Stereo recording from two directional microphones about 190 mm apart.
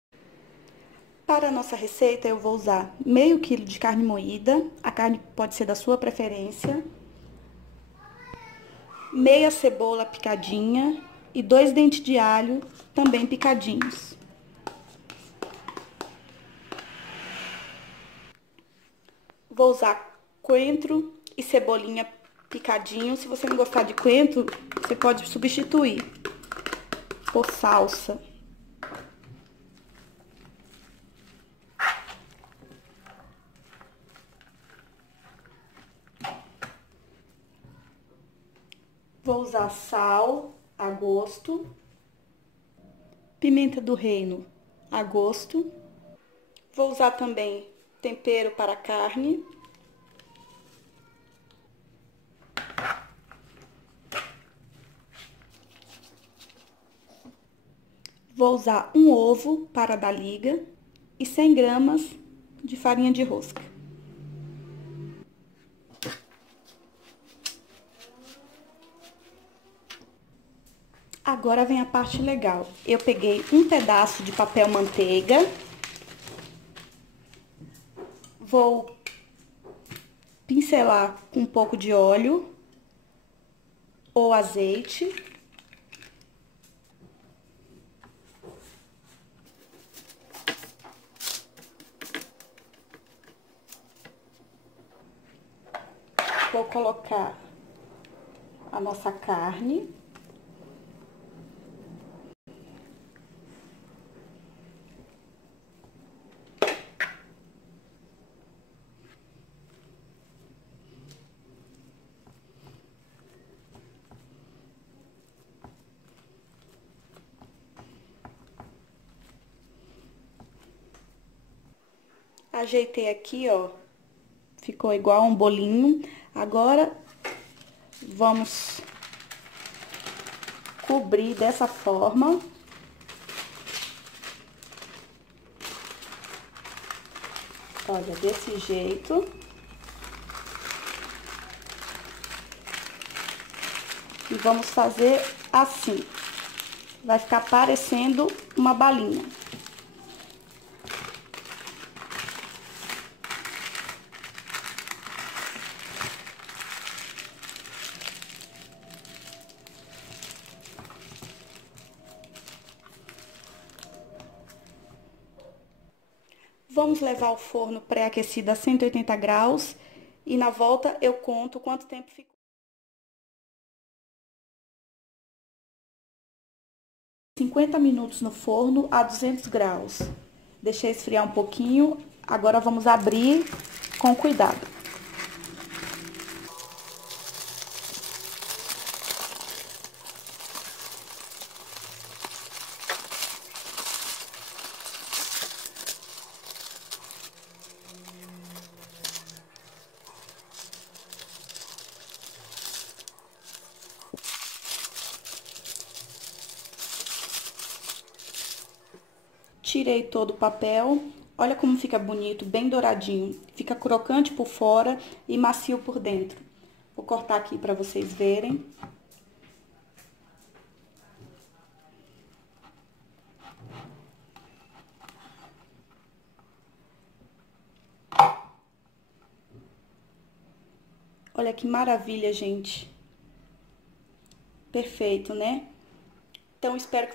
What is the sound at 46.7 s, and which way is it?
Speech, 45° left (ahead or behind).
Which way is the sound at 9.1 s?
40° left (ahead or behind).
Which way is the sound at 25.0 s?
45° left (ahead or behind).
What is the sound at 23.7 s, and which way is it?
Speech, 45° left (ahead or behind).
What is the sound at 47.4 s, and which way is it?
Speech, 45° left (ahead or behind).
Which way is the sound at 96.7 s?
30° left (ahead or behind).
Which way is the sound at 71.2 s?
40° left (ahead or behind).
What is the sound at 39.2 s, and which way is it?
A woman's voice, 35° left (ahead or behind).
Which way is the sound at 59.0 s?
45° left (ahead or behind).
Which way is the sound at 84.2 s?
45° left (ahead or behind).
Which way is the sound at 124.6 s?
35° left (ahead or behind).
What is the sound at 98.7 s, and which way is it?
A woman's voice, 30° left (ahead or behind).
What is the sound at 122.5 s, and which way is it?
A woman's voice, 45° left (ahead or behind).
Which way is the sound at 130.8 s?
35° left (ahead or behind).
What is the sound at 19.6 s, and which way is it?
A woman's voice, 40° left (ahead or behind).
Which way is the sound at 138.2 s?
35° left (ahead or behind).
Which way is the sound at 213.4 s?
30° left (ahead or behind).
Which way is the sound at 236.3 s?
30° left (ahead or behind).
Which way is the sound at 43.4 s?
45° left (ahead or behind).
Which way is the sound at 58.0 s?
45° left (ahead or behind).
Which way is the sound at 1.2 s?
40° left (ahead or behind).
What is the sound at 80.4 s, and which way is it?
A woman's voice, 50° left (ahead or behind).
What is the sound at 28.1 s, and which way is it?
Speech, 40° left (ahead or behind).